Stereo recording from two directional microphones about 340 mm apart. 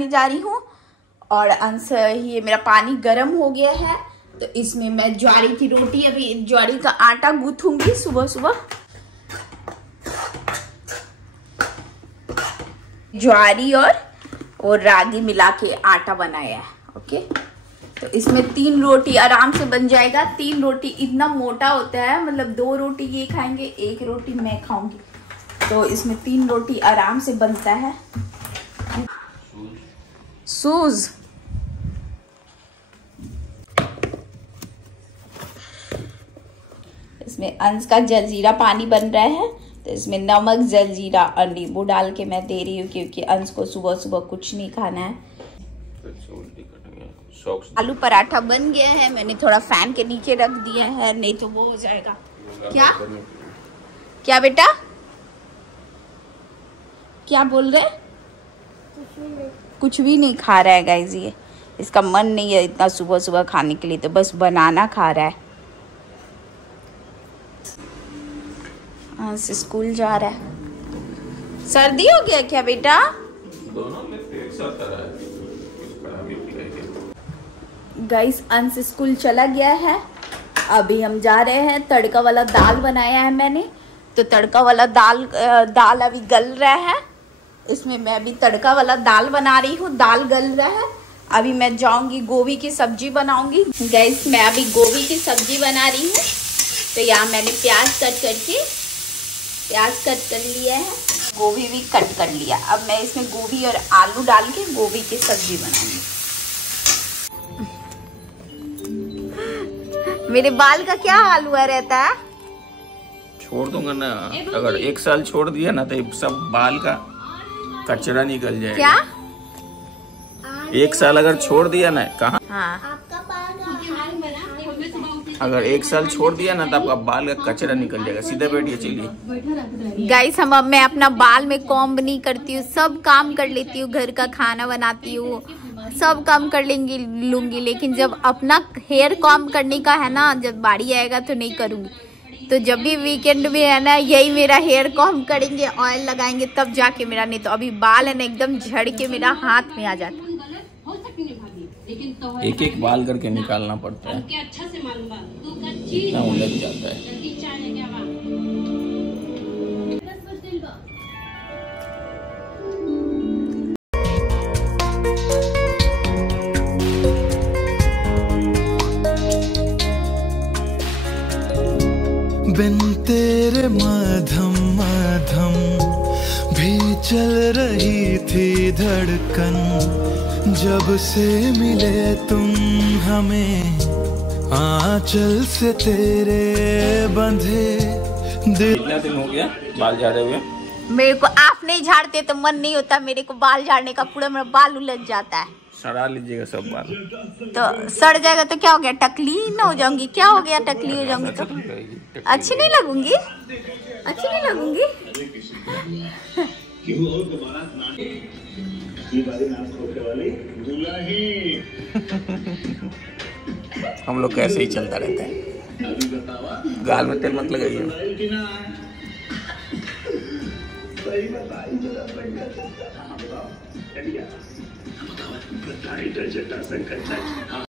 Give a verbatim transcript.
जा रही हूँ। और अंश ये मेरा पानी गर्म हो गया है तो इसमें मैं ज्वारी की रोटी, अभी ज्वारी का आटा गूंथूंगी सुबह सुबह। ज्वारी और और रागी मिला के आटा बनाया है। ओके, तो इसमें तीन रोटी आराम से बन जाएगा। तीन रोटी इतना मोटा होता है, मतलब दो रोटी ये खाएंगे, एक रोटी मैं खाऊंगी, तो इसमें तीन रोटी आराम से बनता है। सूज इसमें अंश का जलजीरा पानी बन रहा है, तो इसमें नमक, जलजीरा और नींबू डाल के मैं दे रही हूँ क्योंकि अंश को सुबह सुबह कुछ नहीं खाना है। आलू पराठा बन गया है, मैंने थोड़ा फैन के नीचे रख दिया है, नहीं तो वो हो जाएगा। क्या क्या बेटा क्या बोल रहे? कुछ भी नहीं खा रहा है गाइस, ये इसका मन नहीं है इतना सुबह सुबह खाने के लिए, तो बस बनाना खा रहा है। अंश स्कूल जा रहा है। सर्दी हो गया क्या बेटा? दोनों में एक साथ आ रहा है। गाइस अंश स्कूल चला गया है, अभी हम जा रहे हैं। तड़का वाला दाल बनाया है मैंने, तो तड़का वाला दाल दाल अभी गल रहा है। इसमें मैं अभी तड़का वाला दाल बना रही हूँ, दाल गल रहा है। अभी मैं जाऊंगी गोभी की सब्जी बनाऊंगी। गाइस मैं अभी गोभी की सब्जी बना रही हूँ, तो यहाँ मैंने प्याज कट करके प्याज कट कर लिया है, गोभी भी कट कर लिया। अब मैं इसमें गोभी और आलू डाल के गोभी की सब्जी बनाऊंगी। मेरे बाल का क्या हाल हुआ रहता है? छोड़ दूंगा ना, अगर एक साल छोड़ दिया ना तो सब बाल का कचरा निकल जाएगा। क्या? एक साल अगर छोड़ दिया ना, कहाँ? हाँ। अगर एक साल छोड़ दिया ना तो आपका बाल का कचरा निकल जाएगा। सीधा बैठिए, चलिए। गाइस हम अब मैं अपना बाल में कॉम्ब नहीं करती हूँ, सब काम कर लेती हूँ, घर का खाना बनाती हूँ, सब काम कर लेंगी लूंगी, लेकिन जब अपना हेयर कॉम्ब करने का है ना, जब बारी आएगा तो नहीं करूंगी। तो जब भी वीकेंड में है ना, यही मेरा हेयर कॉम्ब करेंगे, ऑयल लगाएंगे, तब जाके मेरा, नहीं तो अभी बाल है ना एकदम झड़ के मेरा हाथ में आ जाता है। एक एक बाल करके निकालना पड़ता है, इतना उलझ जाता है। बिन तेरे मधम मधम भी चल रही थी धड़कन, जब से मिले तुम हमें आंचल से तेरे बंधे दिल। कितना दिन हो गया बाल झाड़े हुए? मेरे को आप नहीं झाड़ते तो मन नहीं होता मेरे को बाल झाड़ने का, पूरा मेरा बाल उलझ जाता है। सड़ा लीजिएगा सब बाल, तो सड़ जाएगा तो क्या हो गया? टकली ना हो जाऊंगी? क्या हो गया? टकली हो जाऊंगी तो अच्छी नहीं लगूंगी, अच्छी नहीं लगूंगी। हम लोग कैसे ही चलता रहता है। गाल में तेल मत लगाइए।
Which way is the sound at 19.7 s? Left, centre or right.
Centre.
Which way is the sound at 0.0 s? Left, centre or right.
Centre.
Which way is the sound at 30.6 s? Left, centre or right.
Centre.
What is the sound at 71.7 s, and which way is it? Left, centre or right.
A woman's voice, centre.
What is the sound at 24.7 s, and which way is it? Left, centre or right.
Speech, centre.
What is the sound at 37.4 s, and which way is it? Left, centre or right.
A woman's voice, centre.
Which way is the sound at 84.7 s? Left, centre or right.
Centre.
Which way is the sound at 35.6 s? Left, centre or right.
Centre.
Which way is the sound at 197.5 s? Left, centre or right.
Centre.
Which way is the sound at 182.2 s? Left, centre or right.
Centre.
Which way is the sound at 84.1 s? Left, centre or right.
Left.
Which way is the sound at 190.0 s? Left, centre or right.
Centre.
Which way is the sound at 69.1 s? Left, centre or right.
Centre.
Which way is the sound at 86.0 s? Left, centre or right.
Centre.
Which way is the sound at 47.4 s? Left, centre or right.
Centre.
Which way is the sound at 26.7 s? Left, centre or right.
Centre.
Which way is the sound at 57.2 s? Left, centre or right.
Centre.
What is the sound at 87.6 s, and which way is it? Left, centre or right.
A woman's voice, centre.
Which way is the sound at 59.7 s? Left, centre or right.
Centre.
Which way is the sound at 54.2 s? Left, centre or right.
Centre.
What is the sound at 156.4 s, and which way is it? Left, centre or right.
Speech, centre.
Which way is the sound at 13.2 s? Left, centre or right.
Centre.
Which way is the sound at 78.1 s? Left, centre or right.
Centre.